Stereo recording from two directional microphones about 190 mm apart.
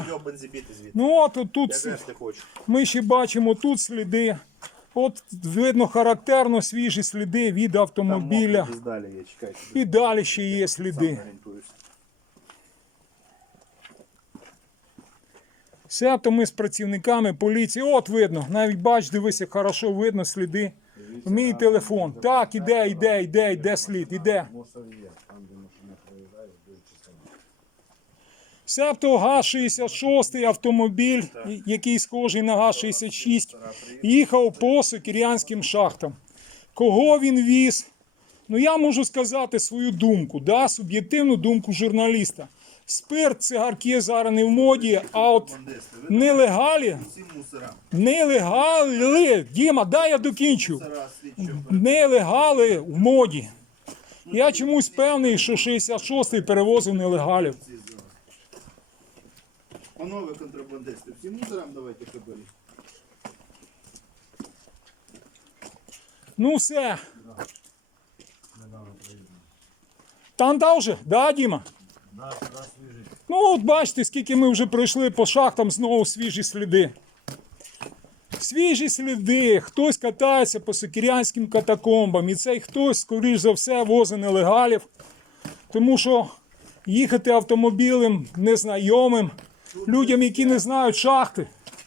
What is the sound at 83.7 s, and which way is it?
Speech, 35° left (ahead or behind).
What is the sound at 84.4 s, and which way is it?
Speech, 35° left (ahead or behind).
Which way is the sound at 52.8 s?
30° left (ahead or behind).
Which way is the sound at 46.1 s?
40° left (ahead or behind).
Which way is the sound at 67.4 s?
50° right (ahead or behind).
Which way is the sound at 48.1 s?
40° left (ahead or behind).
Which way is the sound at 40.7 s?
40° left (ahead or behind).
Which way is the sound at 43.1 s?
25° left (ahead or behind).